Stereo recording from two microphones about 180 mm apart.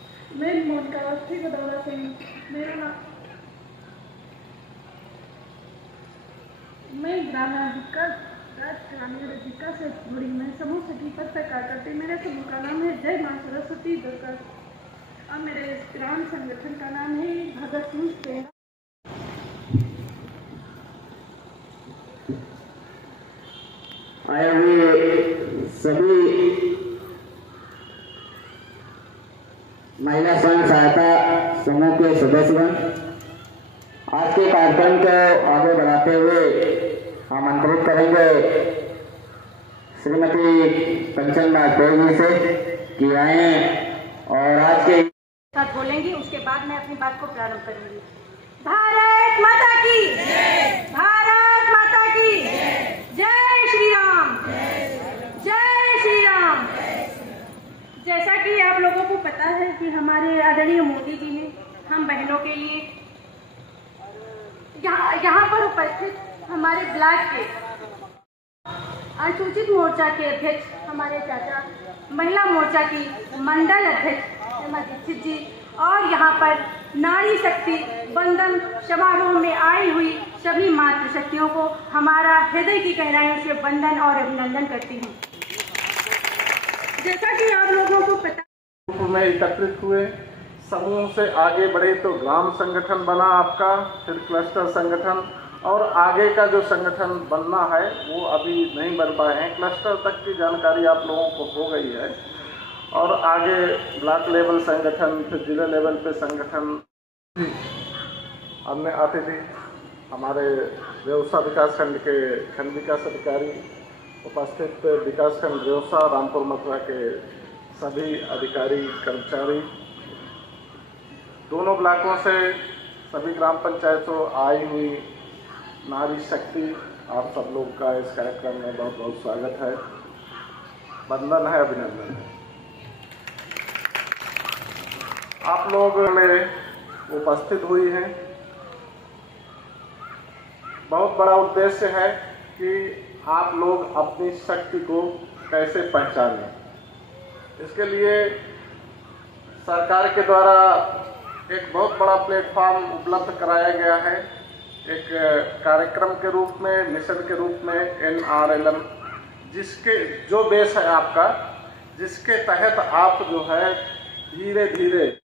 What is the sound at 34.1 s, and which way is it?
A man's voice, 40° right (ahead or behind).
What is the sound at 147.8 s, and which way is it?
A man's voice, 20° right (ahead or behind).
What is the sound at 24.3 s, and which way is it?
Speech, 60° right (ahead or behind).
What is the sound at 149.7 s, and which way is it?
A man's voice, 25° right (ahead or behind).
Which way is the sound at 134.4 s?
55° right (ahead or behind).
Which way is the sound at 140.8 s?
20° right (ahead or behind).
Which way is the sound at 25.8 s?
75° right (ahead or behind).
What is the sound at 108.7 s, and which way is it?
Speech, 20° right (ahead or behind).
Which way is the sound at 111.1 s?
20° right (ahead or behind).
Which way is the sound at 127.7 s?
25° right (ahead or behind).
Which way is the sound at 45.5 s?
20° right (ahead or behind).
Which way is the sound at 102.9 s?
20° right (ahead or behind).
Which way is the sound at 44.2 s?
65° right (ahead or behind).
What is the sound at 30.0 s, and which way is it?
A man's voice, 55° right (ahead or behind).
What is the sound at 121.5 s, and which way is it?
Speech, 20° right (ahead or behind).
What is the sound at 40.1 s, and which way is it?
A man's voice, 55° right (ahead or behind).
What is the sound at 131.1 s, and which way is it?
Speech, 20° right (ahead or behind).